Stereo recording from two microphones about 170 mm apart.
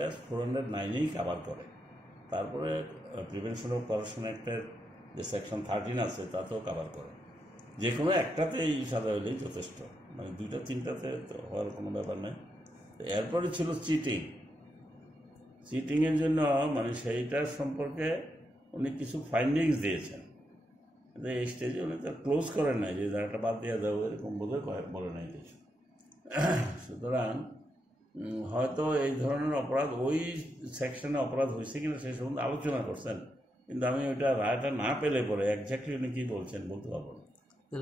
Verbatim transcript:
Four hundred নাইনেই cover করে। তারপরে prevention of corruption অ্যাক্টের যে সেকশন থার্টিন আছে তাতেও কাভার করে। যে কোনো একটাতেই সাজা হলেই যথেষ্ট, মানে দুইটা তিনটাতে হওয়ার কোনো ব্যাপার নেই। এরপরে ছিল চিটিং। চিটিংয়ের জন্য মানে সেইটার সম্পর্কে উনি কিছু ফাইন্ডিংস দিয়েছেন, এই স্টেজে উনি তো ক্লোজ করেন নাই যে জায়গাটা বাদ দেওয়া যাবে এরকম বোধহয় কয়েক বলে নাই কিছু। সুতরাং হয়তো এই ধরনের অপরাধ ওই সেকশনে অপরাধ হয়েছে কিনা সেই সম্বন্ধে আলোচনা করছেন, কিন্তু আমি ওইটা রায়টা না পেলে পরে একজাক্টলি উনি কী বলছেন বলতে পারবো না।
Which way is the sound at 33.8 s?
10° right (ahead or behind).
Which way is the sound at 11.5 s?
25° right (ahead or behind).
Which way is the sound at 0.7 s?
30° right (ahead or behind).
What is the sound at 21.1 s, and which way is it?
A man's voice, 10° right (ahead or behind).